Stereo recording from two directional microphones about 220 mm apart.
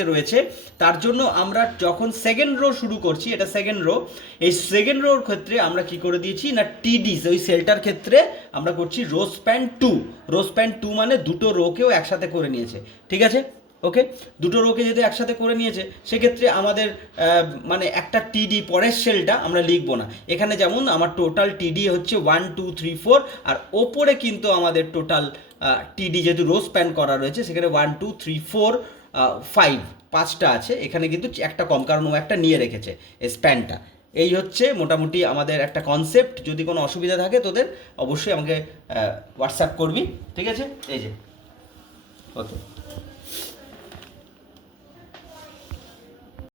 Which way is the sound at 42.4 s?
25° left (ahead or behind).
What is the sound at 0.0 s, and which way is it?
A man's voice, 45° left (ahead or behind).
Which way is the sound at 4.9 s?
40° left (ahead or behind).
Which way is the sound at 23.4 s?
45° left (ahead or behind).